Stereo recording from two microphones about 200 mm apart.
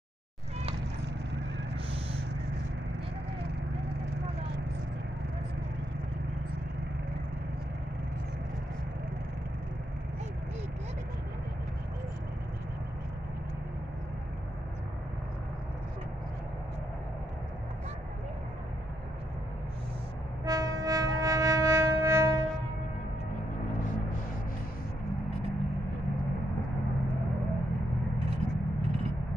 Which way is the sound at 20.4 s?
15° right (ahead or behind).